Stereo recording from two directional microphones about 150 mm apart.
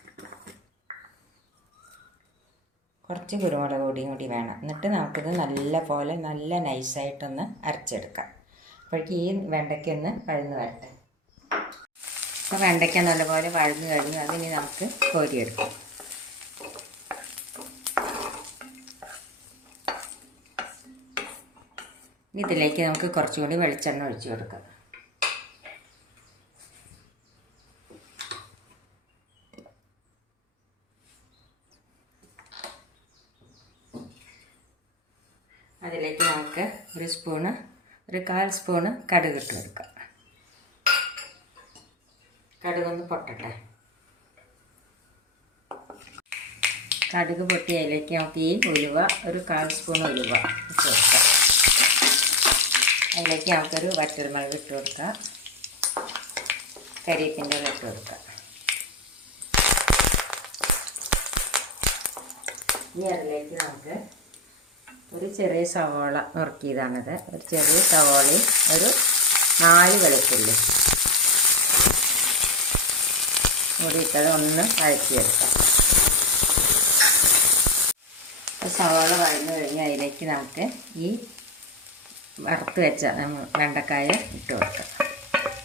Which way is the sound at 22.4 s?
65° right (ahead or behind).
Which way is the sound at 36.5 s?
60° right (ahead or behind).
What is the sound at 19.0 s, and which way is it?
Stir, 15° right (ahead or behind).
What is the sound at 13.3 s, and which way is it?
Speech, 60° right (ahead or behind).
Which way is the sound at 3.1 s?
55° right (ahead or behind).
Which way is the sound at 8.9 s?
75° right (ahead or behind).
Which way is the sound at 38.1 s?
70° right (ahead or behind).